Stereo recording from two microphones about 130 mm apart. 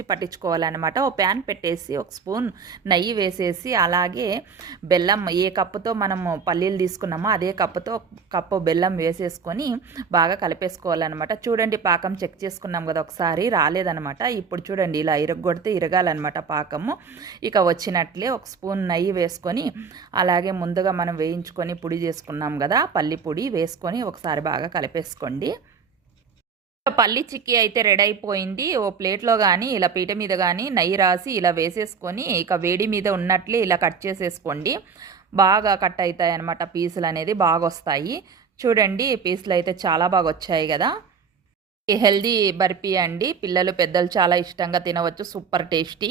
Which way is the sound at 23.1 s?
25° right (ahead or behind).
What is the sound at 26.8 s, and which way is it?
Speech, 30° right (ahead or behind).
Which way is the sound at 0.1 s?
30° right (ahead or behind).